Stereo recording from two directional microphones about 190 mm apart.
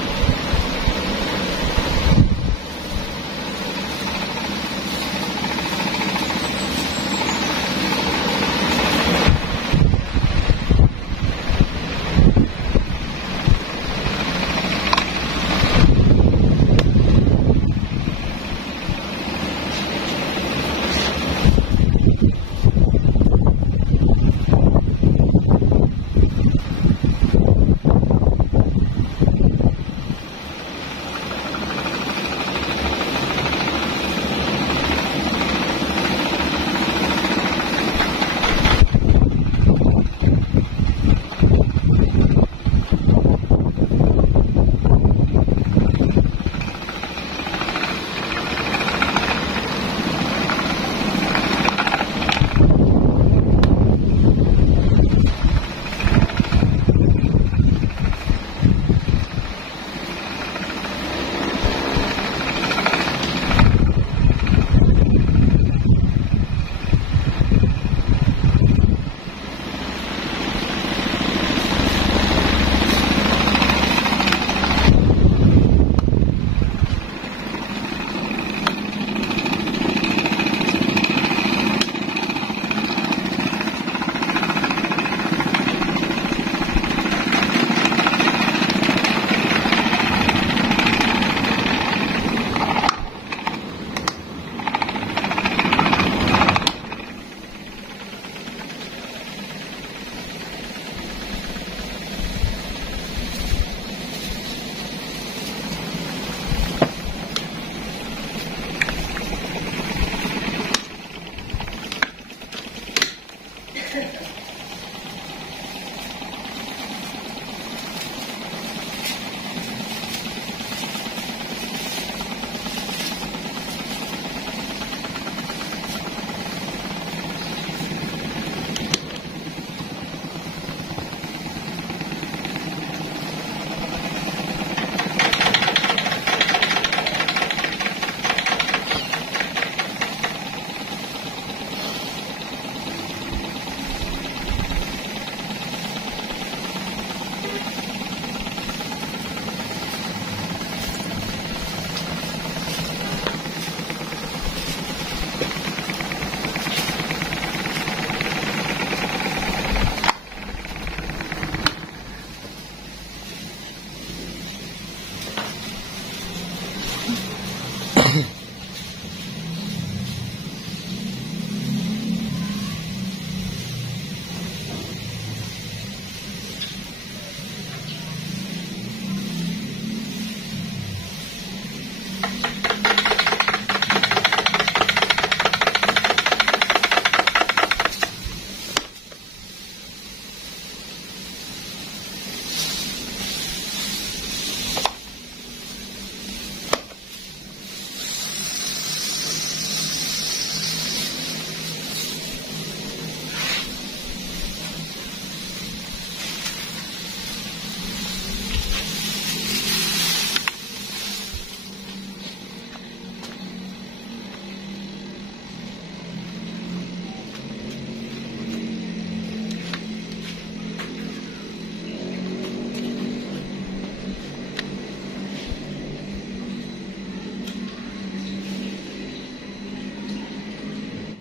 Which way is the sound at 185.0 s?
Centre (ahead or behind).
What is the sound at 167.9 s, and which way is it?
Cough, 30° right (ahead or behind).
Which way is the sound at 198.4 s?
25° right (ahead or behind).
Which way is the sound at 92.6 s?
5° right (ahead or behind).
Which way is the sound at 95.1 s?
Centre (ahead or behind).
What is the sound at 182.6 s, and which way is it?
Typewriter, 20° right (ahead or behind).